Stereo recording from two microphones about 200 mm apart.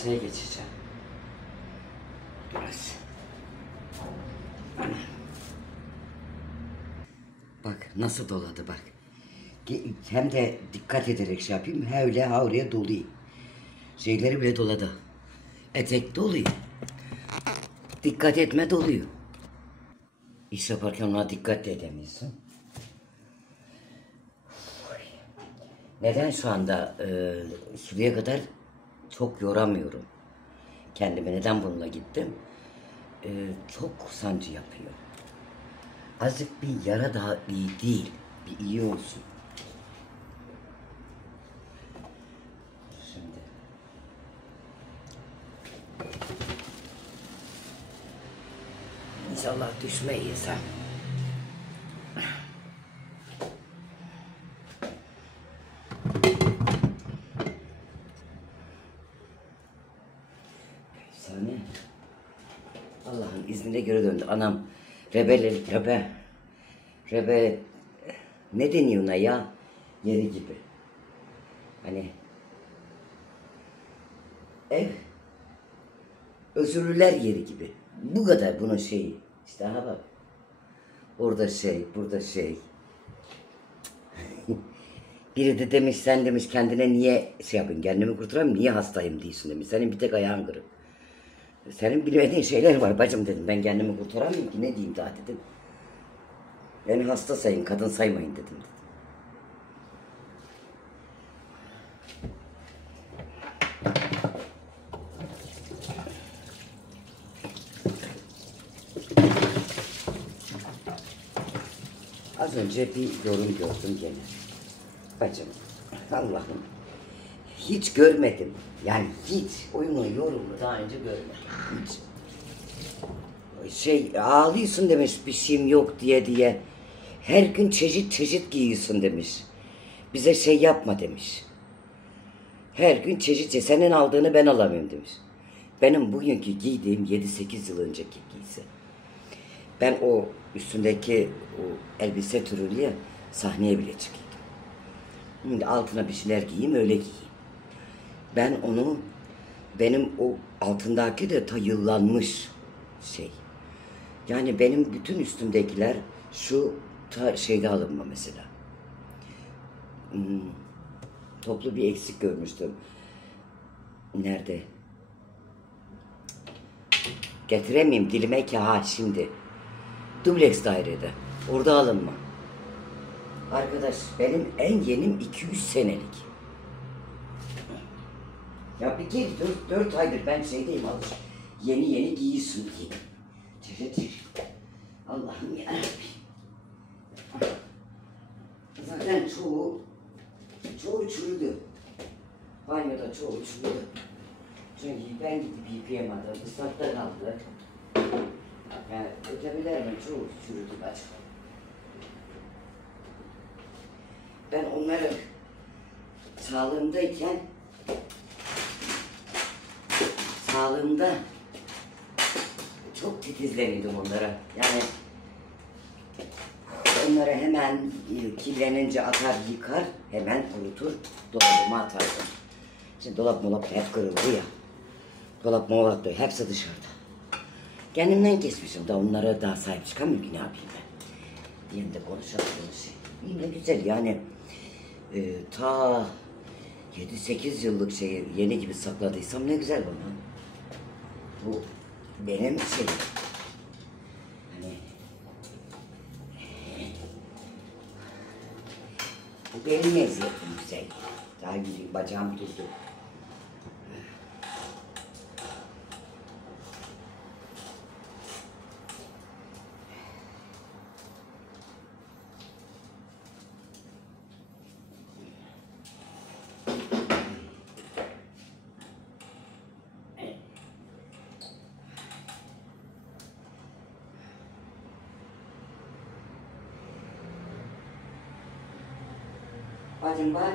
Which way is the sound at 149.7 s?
Centre (ahead or behind).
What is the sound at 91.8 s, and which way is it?
Speech, 5° right (ahead or behind).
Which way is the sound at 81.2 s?
20° right (ahead or behind).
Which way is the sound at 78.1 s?
15° right (ahead or behind).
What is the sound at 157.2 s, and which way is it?
Speech, centre (ahead or behind).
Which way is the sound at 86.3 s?
5° right (ahead or behind).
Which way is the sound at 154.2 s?
5° right (ahead or behind).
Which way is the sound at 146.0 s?
Centre (ahead or behind).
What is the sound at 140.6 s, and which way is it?
Speech, centre (ahead or behind).